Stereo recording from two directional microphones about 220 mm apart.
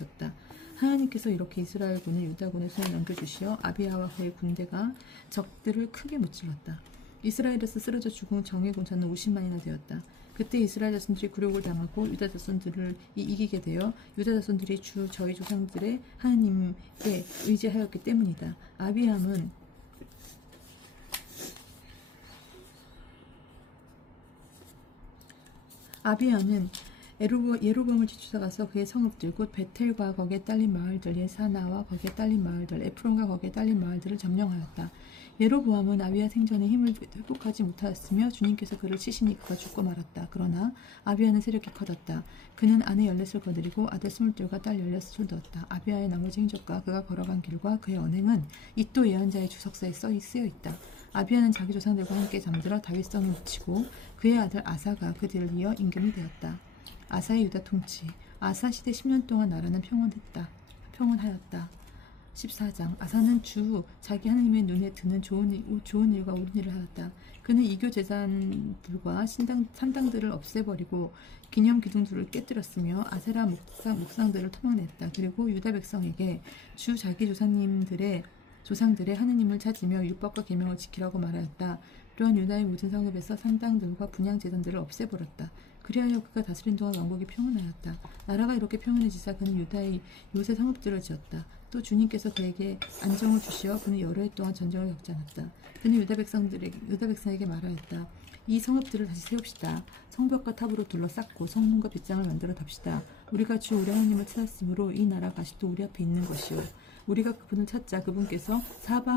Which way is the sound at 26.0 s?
50° left (ahead or behind).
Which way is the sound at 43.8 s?
45° left (ahead or behind).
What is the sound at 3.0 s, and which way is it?
Speech, 45° left (ahead or behind).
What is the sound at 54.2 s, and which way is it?
Speech, 45° left (ahead or behind).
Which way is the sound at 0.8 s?
45° left (ahead or behind).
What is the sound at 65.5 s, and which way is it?
Speech, 50° left (ahead or behind).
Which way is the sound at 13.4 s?
50° left (ahead or behind).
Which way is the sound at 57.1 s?
45° left (ahead or behind).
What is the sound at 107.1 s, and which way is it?
Speech, 45° left (ahead or behind).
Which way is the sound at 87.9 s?
50° left (ahead or behind).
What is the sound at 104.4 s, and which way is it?
Speech, 45° left (ahead or behind).